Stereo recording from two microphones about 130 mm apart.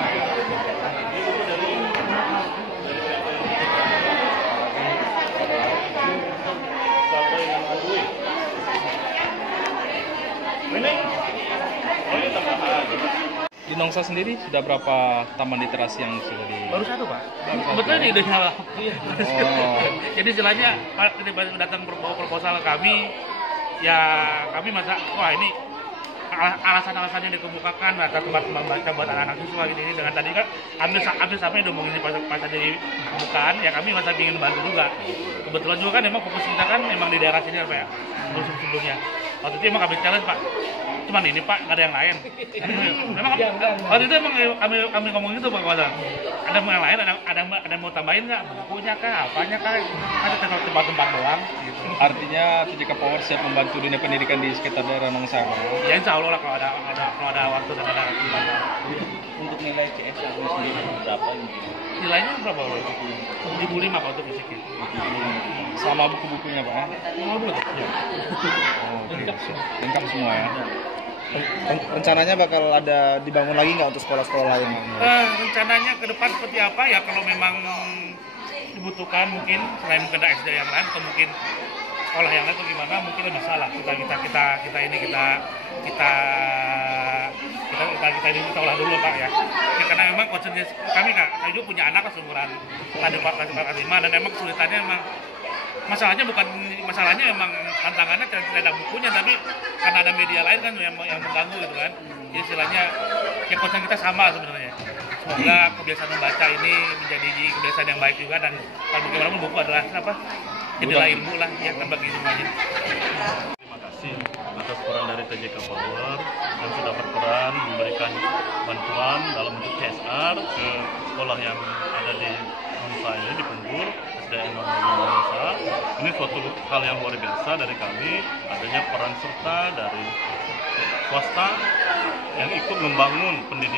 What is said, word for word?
Di Nongsa sendiri sudah berapa taman literasi yang sudah di? Baru satu, Pak. Betul ini udah nyala. Iya. Oh. Jadi istilahnya Pak datang bawa proposal kami, ya kami masa wah ini alasan-alasannya dikemukakan atau tempat membaca buat anak-anak siswa gini ini dengan tadi kan ambil ambil sampai udah mau ini pas pas di pembukaan ya kami masa ingin bantu juga. Kebetulan juga kan memang fokus kita kan memang di daerah sini apa ya sebelum sebelumnya. Waktu itu emang kami challenge Pak. Cuman ini Pak, nggak ada yang lain. Memang waktu itu emang kami kami ngomong itu Pak Kawasan. Ada yang lain, ada ada ada mau tambahin nggak? Bukunya kah? Apanya kah? Ada tempat-tempat doang. Gitu. Artinya T J K Power siap membantu dunia pendidikan di sekitar daerah Nongsa. Ya Insya Allah lah kalau ada ada kalau ada waktu dan ada kesempatan. Untuk nilai C S aku sendiri berapa ini? Nilainya berapa? tujuh puluh lima Pak untuk fisiknya. Sama buku-bukunya Pak? Semua buku tuh? Iya. Oh, oke. Lengkap semua ya? Rencananya bakal ada dibangun lagi nggak untuk sekolah-sekolah lain? Uh, rencananya ke depan seperti apa ya kalau memang dibutuhkan mungkin selain mungkin S D yang lain atau mungkin sekolah yang lain atau gimana mungkin lebih salah kita kita kita kita ini kita kita kita kita, kita ini kita olah dulu Pak ya. ya karena memang konsentrasi kami Kak saya juga punya anak seumuran tadi Pak Kasih lima dan emang kesulitannya emang masalahnya bukan masalahnya emang tantangannya tidak ada bukunya tapi karena ada media lain kan yang yang mengganggu gitu kan jadi istilahnya ya konsen kita sama sebenarnya semoga kebiasaan membaca ini menjadi kebiasaan yang baik juga dan bagaimanapun buku adalah apa jadilah ilmu lah ya kan bagi semuanya. Terima kasih atas peran dari T J K Power yang sudah berperan memberikan bantuan dalam bentuk C S R ke sekolah yang ada di Nongsa ini di Punggur S D N Nongsa. Ini suatu hal yang luar biasa dari kami adanya peran serta dari swasta yang ikut membangun pendidikan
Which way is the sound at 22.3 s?
20° right (ahead or behind).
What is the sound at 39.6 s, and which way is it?
A man's voice, 15° right (ahead or behind).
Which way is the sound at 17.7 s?
15° right (ahead or behind).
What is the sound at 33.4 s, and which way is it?
A man's voice, 15° right (ahead or behind).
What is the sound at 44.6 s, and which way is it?
A man's voice, 15° right (ahead or behind).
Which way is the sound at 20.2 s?
20° right (ahead or behind).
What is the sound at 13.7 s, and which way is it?
Speech, 85° right.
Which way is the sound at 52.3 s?
90° right.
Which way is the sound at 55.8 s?
15° right (ahead or behind).